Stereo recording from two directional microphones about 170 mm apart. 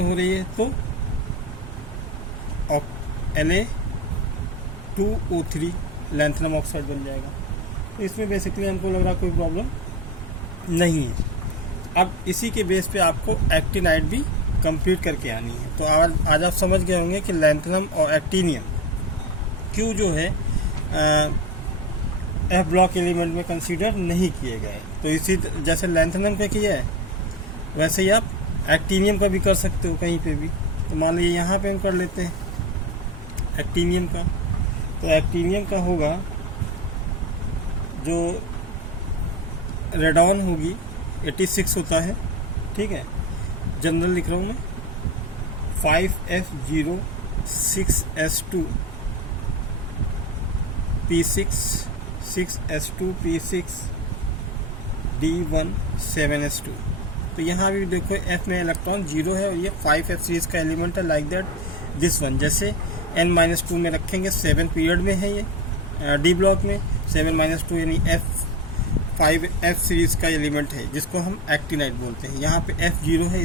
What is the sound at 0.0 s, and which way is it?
Speech, 65° left (ahead or behind).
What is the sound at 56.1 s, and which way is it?
Speech, 70° left (ahead or behind).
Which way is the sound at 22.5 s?
65° left (ahead or behind).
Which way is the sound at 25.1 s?
90° left.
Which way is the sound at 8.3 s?
55° left (ahead or behind).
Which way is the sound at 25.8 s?
55° left (ahead or behind).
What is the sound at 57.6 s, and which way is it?
Speech, 65° left (ahead or behind).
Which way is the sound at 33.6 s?
90° left.